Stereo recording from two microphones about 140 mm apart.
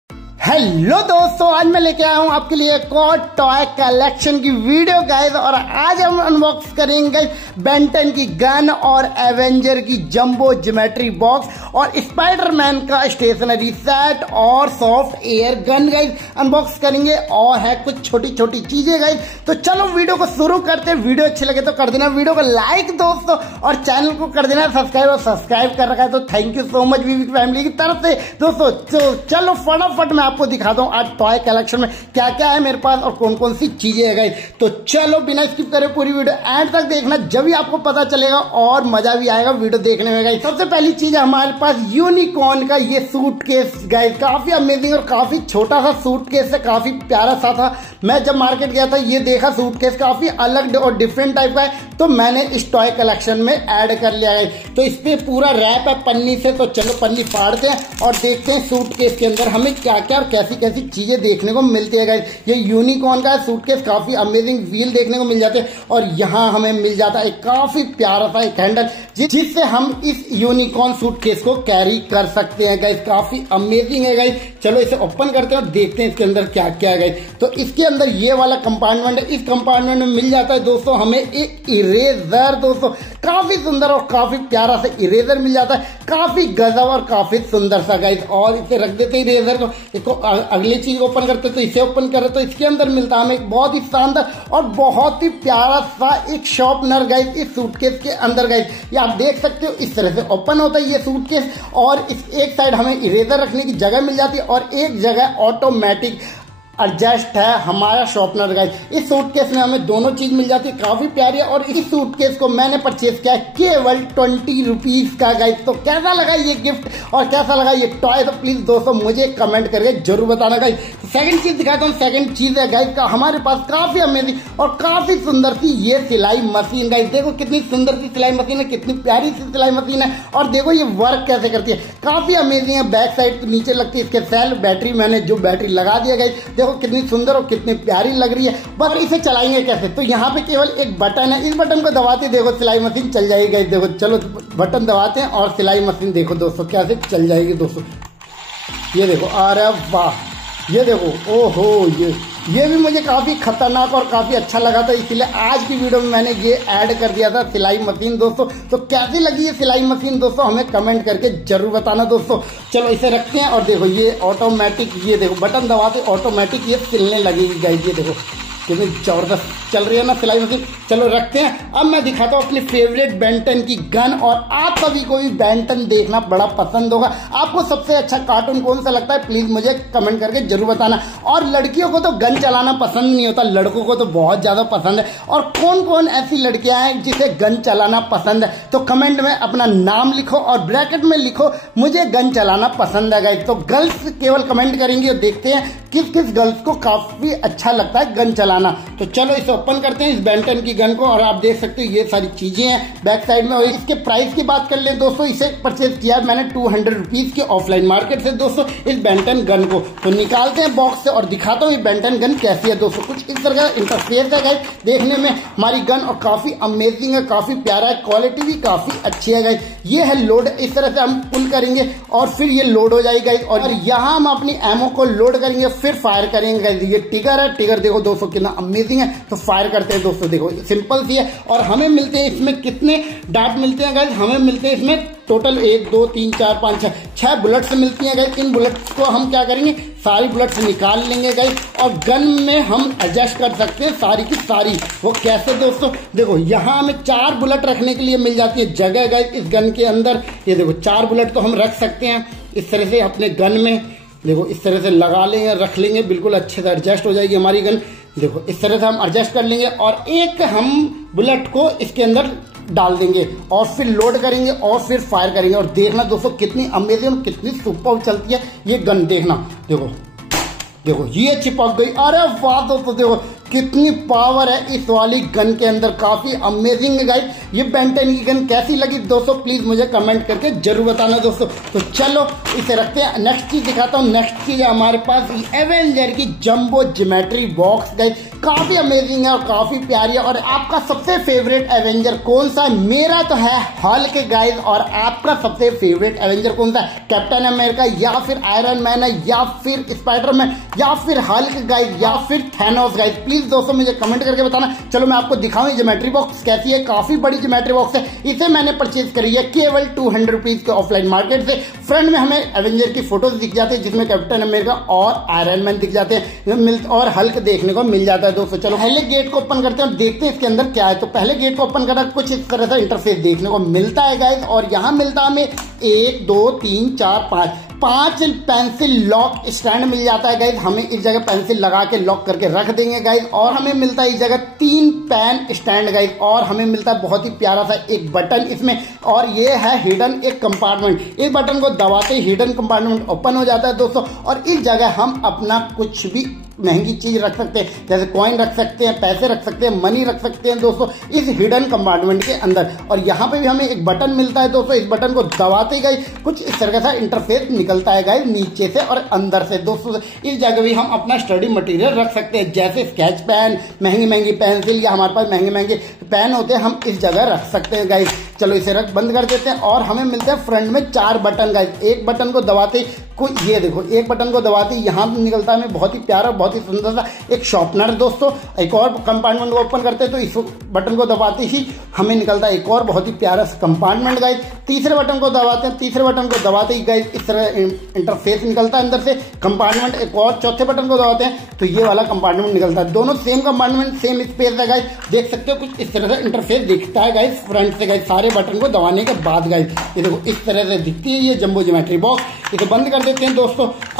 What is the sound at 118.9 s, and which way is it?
A woman's voice, 25° right (ahead or behind).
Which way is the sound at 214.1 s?
30° right (ahead or behind).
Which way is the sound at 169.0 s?
30° right (ahead or behind).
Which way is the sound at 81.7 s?
25° right (ahead or behind).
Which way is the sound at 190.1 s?
25° right (ahead or behind).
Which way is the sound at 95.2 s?
25° right (ahead or behind).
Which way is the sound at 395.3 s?
45° right (ahead or behind).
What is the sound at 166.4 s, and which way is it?
Speech, 30° right (ahead or behind).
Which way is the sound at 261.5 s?
50° right (ahead or behind).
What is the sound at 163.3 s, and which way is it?
Speech, 30° right (ahead or behind).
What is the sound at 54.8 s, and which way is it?
A woman's voice, 45° right (ahead or behind).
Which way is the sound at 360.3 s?
40° right (ahead or behind).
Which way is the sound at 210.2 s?
35° right (ahead or behind).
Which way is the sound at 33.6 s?
40° right (ahead or behind).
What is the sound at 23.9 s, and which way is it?
A woman's voice, 25° right (ahead or behind).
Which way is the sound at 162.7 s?
50° right (ahead or behind).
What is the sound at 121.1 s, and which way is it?
A woman's voice, 45° right (ahead or behind).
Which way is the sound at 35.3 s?
30° right (ahead or behind).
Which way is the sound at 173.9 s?
30° right (ahead or behind).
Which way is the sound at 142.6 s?
25° right (ahead or behind).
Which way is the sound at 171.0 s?
45° right (ahead or behind).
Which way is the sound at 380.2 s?
20° right (ahead or behind).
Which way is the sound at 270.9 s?
40° right (ahead or behind).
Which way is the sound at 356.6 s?
25° right (ahead or behind).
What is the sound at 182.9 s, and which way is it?
Speech, 40° right (ahead or behind).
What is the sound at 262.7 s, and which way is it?
Speech, 30° right (ahead or behind).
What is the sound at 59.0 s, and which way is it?
Speech, 40° right (ahead or behind).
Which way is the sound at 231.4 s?
45° right (ahead or behind).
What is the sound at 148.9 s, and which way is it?
Speech, 30° right (ahead or behind).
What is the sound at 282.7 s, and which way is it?
A woman's voice, 30° right (ahead or behind).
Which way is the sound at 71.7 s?
30° right (ahead or behind).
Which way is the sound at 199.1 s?
60° right (ahead or behind).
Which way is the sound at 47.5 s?
20° right (ahead or behind).